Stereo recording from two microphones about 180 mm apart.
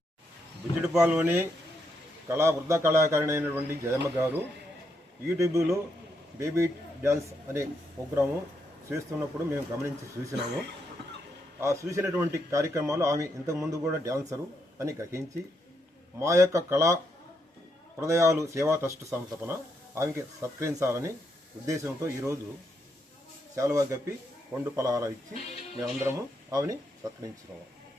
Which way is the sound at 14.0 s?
15° right (ahead or behind).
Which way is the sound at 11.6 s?
15° right (ahead or behind).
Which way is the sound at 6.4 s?
15° right (ahead or behind).